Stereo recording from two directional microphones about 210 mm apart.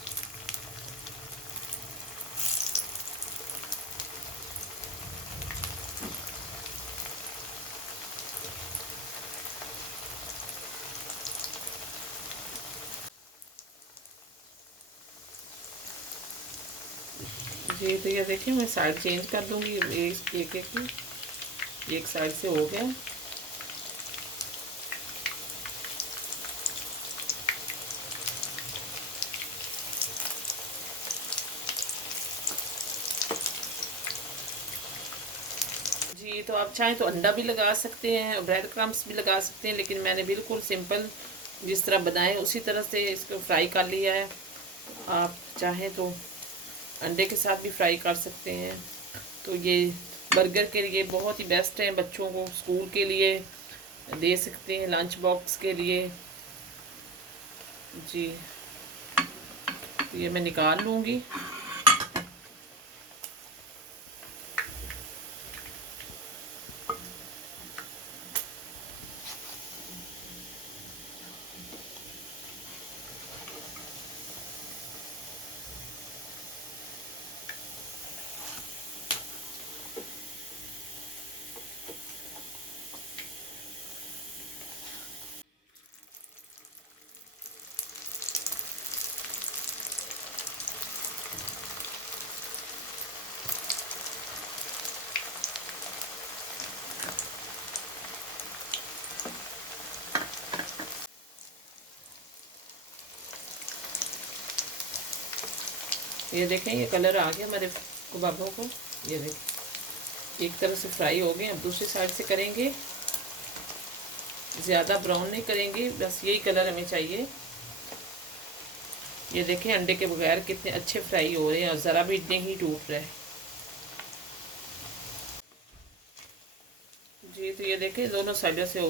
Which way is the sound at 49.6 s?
45° right (ahead or behind).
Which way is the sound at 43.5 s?
40° right (ahead or behind).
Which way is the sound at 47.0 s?
40° right (ahead or behind).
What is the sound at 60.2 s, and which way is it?
Speech, 50° right (ahead or behind).